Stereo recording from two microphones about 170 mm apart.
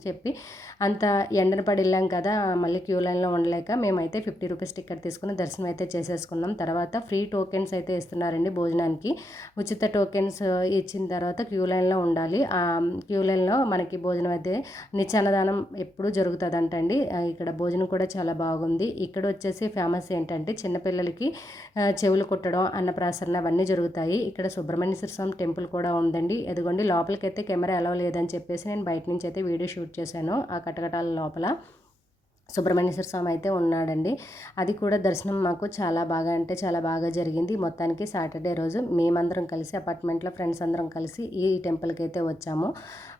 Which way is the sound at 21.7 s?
20° left (ahead or behind).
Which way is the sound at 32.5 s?
20° left (ahead or behind).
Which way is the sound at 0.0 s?
15° left (ahead or behind).